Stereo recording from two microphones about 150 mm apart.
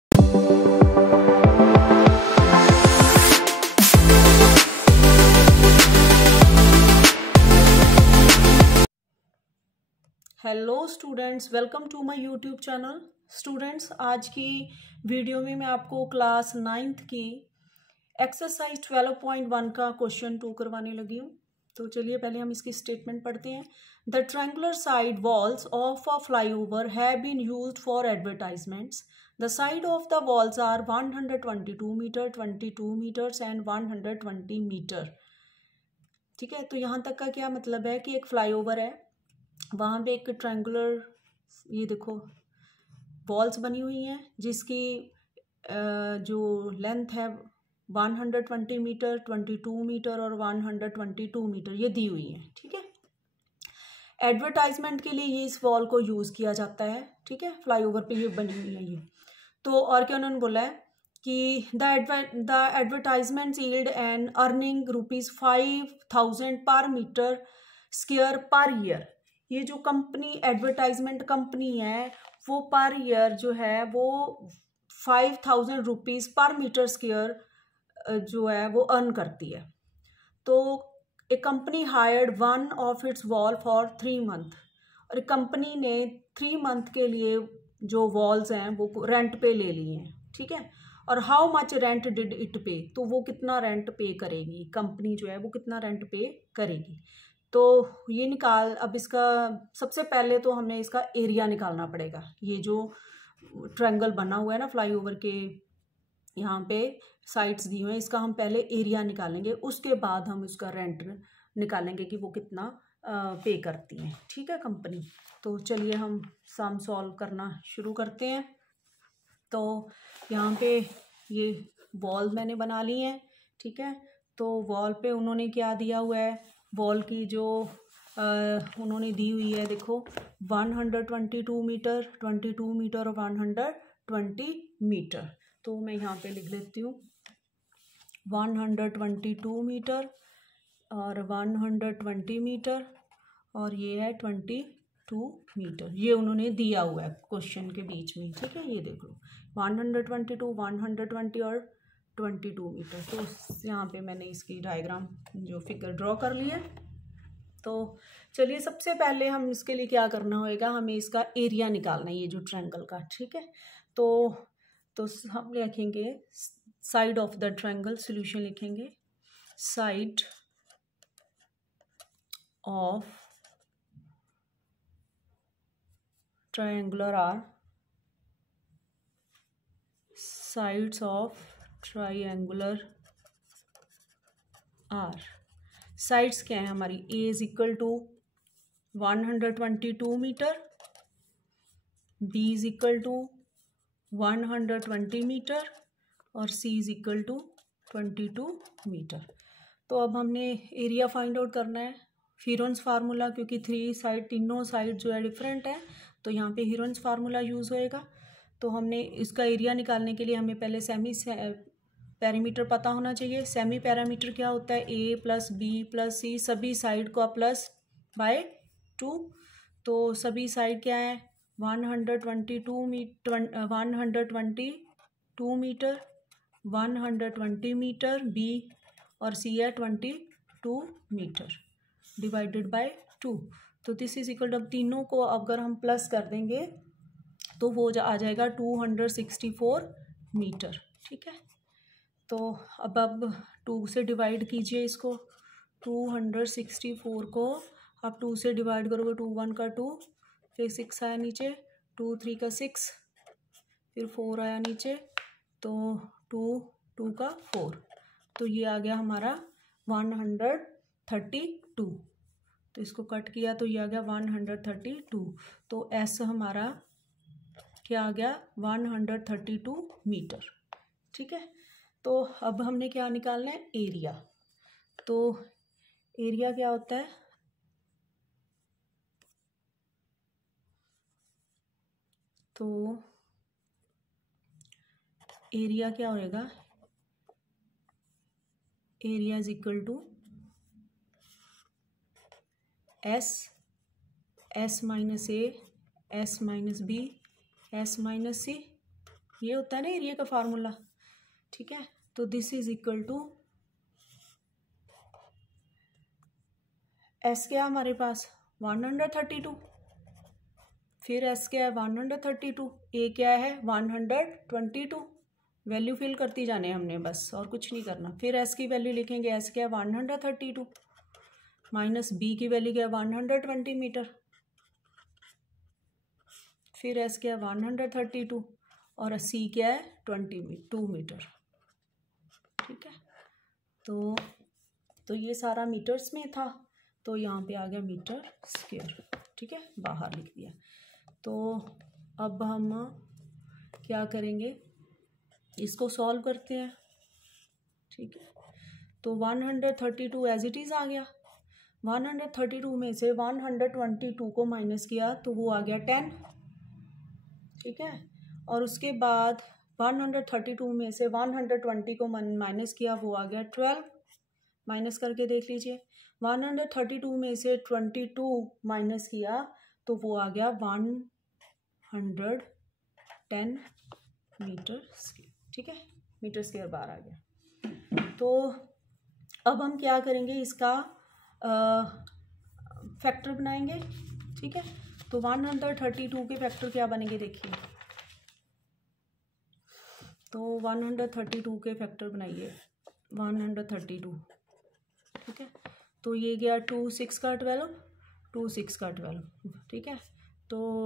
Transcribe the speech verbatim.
Hello students, welcome to my YouTube channel. Students, आज की video में मैं आपको क्लास नाइन्थ की एक्सरसाइज ट्वेल्व पॉइंट वन का क्वेश्चन टू करवाने लगी हूँ। तो चलिए पहले हम इसकी स्टेटमेंट पढ़ते हैं। The triangular side walls of a flyover have been used for advertisements. The side of the walls are one hundred twenty two metre, twenty two metres and one hundred twenty metre. ठीक है, तो यहाँ तक का क्या मतलब है कि एक फ्लाईओवर है, वहाँ पे एक ट्रायंगुलर, ये देखो वॉल्स बनी हुई हैं जिसकी जो लेंथ है one hundred twenty metre, twenty two metre और one hundred twenty two metre ये दी हुई है। ठीक है, एडवर्टाइजमेंट के लिए ये इस वॉल को यूज़ किया जाता है। ठीक है, फ्लाईओवर पे ये बनी हुई है ये। तो और क्या उन्होंने बोला है कि the the advertisement yield N earning rupees five thousand पर मीटर स्क्वायर पर ईयर। ये जो कंपनी एडवर्टाइजमेंट कंपनी है वो पर ईयर जो है वो फाइव थाउजेंड रुपीज़ पर मीटर स्क्वायर जो है वो अर्न करती है। तो एक company hired one of its wall for three month, और एक कंपनी ने थ्री मंथ के लिए जो वॉल्स हैं वो रेंट पे ले लिए हैं। ठीक है, और how much rent did it पे, तो वो कितना रेंट पे करेगी, कंपनी जो है वो कितना रेंट पे करेगी। तो ये निकाल, अब इसका सबसे पहले तो हमने इसका एरिया निकालना पड़ेगा। ये जो ट्रायंगल बना हुआ है ना फ्लाईओवर के, यहाँ पे साइड्स दी हुए हैं, इसका हम पहले एरिया निकालेंगे, उसके बाद हम उसका रेंट निकालेंगे कि वो कितना पे करती है। ठीक है कंपनी। तो चलिए हम सम सॉल्व करना शुरू करते हैं। तो यहाँ पे ये वॉल मैंने बना ली है। ठीक है, तो वॉल पे उन्होंने क्या दिया हुआ है, वॉल की जो आ, उन्होंने दी हुई है देखो one hundred twenty two metre, twenty two metre और वन हंड्रेड ट्वेंटी मीटर। तो मैं यहाँ पे लिख लेती हूँ one hundred twenty two metre और वन हंड्रेड ट्वेंटी मीटर और ये है ट्वेंटी टू मीटर। ये उन्होंने दिया हुआ है क्वेश्चन के बीच में। ठीक है, ये देख लो one hundred twenty two, one hundred twenty और ट्वेंटी टू मीटर। तो यहाँ पे मैंने इसकी डायग्राम जो फिगर ड्रॉ कर ली है। तो चलिए सबसे पहले हम इसके लिए क्या करना होगा, हमें इसका एरिया निकालना है ये जो ट्रायंगल का। ठीक है, तो तो हम लिखेंगे side of the triangle, solution लिखेंगे side of triangular are sides of triangular are. Sides क्या है हमारी, ए is equal to one hundred twenty two metre, B is equal to one hundred twenty metre और सी is equal to twenty two metre. तो अब हमने area find out करना है। Heron's formula, क्योंकि थ्री साइड तीनों साइड जो है डिफरेंट है तो यहाँ पे हीरोन्स फार्मूला यूज़ होएगा। तो हमने इसका एरिया निकालने के लिए हमें पहले सेमी पैरामीटर पता होना चाहिए। सेमी पैरामीटर क्या होता है, ए प्लस बी प्लस सी, सभी साइड को प्लस बाय टू। तो सभी साइड क्या है, one hundred twenty two metre one hundred twenty two metre one hundred twenty metre B और सी है twenty two metre divided by two. तो दिस इज इक्वल टू, तीनों को अगर हम प्लस कर देंगे तो वो आ जाएगा two hundred sixty four metre. ठीक है, तो अब अब टू से डिवाइड कीजिए इसको, टू हंड्रेड सिक्सटी फोर को आप टू से डिवाइड करोगे, टू वन का टू, फिर सिक्स आया नीचे, टू थ्री का सिक्स, फिर फोर आया नीचे, तो टू टू का फोर, तो ये आ गया हमारा वन हंड्रेड थर्टी टू। तो इसको कट किया तो ये आ गया वन हंड्रेड थर्टी टू। तो एस हमारा क्या आ गया, one hundred thirty two metre. ठीक है, तो अब हमने क्या निकालना है, एरिया। तो एरिया क्या होता है, तो एरिया क्या होएगा, area is equal to S, S minus A, S minus B, S minus सी, ये होता है ना एरिया का फार्मूला। ठीक है, तो this is equal to S क्या हमारे पास वन हंड्रेड थर्टी टू, फिर एस क्या है वन हंड्रेड थर्टी टू, ए क्या है one hundred twenty two, value fill करती जाने हमने बस, और कुछ नहीं करना। फिर एस की वैल्यू लिखेंगे, एस क्या है one hundred thirty two, minus B की वैल्यू क्या है वन हंड्रेड ट्वेंटी मीटर, फिर एस क्या है वन हंड्रेड थर्टी टू, और सी क्या है ट्वेंटी टू मीटर। ठीक है, तो तो ये सारा मीटर्स में था, तो यहाँ पे आ गया मीटर स्क्वायर। ठीक है, बाहर लिख दिया। तो अब हम क्या करेंगे, इसको सॉल्व करते हैं। ठीक है, तो one hundred thirty two as it is आ गया। वन हंड्रेड थर्टी टू में से वन हंड्रेड ट्वेंटी टू को माइनस किया तो वो आ गया टेन। ठीक है, और उसके बाद वन हंड्रेड थर्टी टू में से वन हंड्रेड ट्वेंटी को माइनस किया, वो आ गया ट्वेल्व। माइनस करके देख लीजिए, वन हंड्रेड थर्टी टू में से ट्वेंटी टू माइनस किया तो वो आ गया one hundred ten metre square. ठीक है, मीटर स्क्वायर बाहर आ गया। तो अब हम क्या करेंगे, इसका फैक्टर बनाएंगे। ठीक है, तो वन हंड्रेड थर्टी टू के फैक्टर क्या बनेंगे देखिए, तो वन हंड्रेड थर्टी टू के फैक्टर बनाइए, वन हंड्रेड थर्टी टू। ठीक है, तो ये गया टू सिक्स का ट्वेल्व, टू सिक्स का ट्वेल्व। ठीक है, तो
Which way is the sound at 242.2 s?
20° right (ahead or behind).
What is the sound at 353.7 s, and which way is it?
Speech, 20° right (ahead or behind).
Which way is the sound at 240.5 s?
90° right.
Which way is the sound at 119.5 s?
30° right (ahead or behind).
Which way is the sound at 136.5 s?
20° right (ahead or behind).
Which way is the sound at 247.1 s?
35° right (ahead or behind).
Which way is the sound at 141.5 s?
35° right (ahead or behind).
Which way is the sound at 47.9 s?
25° right (ahead or behind).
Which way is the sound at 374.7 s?
30° right (ahead or behind).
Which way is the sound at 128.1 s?
25° right (ahead or behind).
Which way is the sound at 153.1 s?
15° right (ahead or behind).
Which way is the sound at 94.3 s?
25° right (ahead or behind).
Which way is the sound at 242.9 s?
40° right (ahead or behind).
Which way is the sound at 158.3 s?
10° right (ahead or behind).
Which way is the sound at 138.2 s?
30° right (ahead or behind).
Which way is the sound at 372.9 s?
10° right (ahead or behind).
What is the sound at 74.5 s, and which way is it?
Speech, 25° right (ahead or behind).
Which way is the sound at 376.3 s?
10° right (ahead or behind).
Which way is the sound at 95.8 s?
25° right (ahead or behind).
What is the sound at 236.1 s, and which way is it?
A woman's voice, 25° right (ahead or behind).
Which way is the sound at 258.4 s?
40° right (ahead or behind).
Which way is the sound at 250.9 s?
40° right (ahead or behind).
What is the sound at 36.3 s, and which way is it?
Speech, 25° right (ahead or behind).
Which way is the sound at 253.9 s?
40° right (ahead or behind).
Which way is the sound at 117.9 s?
25° right (ahead or behind).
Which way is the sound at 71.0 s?
20° right (ahead or behind).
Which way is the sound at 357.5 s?
20° right (ahead or behind).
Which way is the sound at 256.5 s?
45° right (ahead or behind).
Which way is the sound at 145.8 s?
30° right (ahead or behind).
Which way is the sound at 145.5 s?
10° right (ahead or behind).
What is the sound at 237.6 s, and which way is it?
Speech, 40° right (ahead or behind).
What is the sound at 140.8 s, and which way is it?
Speech, 15° right (ahead or behind).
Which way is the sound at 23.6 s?
25° right (ahead or behind).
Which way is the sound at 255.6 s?
40° right (ahead or behind).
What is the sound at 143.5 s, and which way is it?
Speech, 35° right (ahead or behind).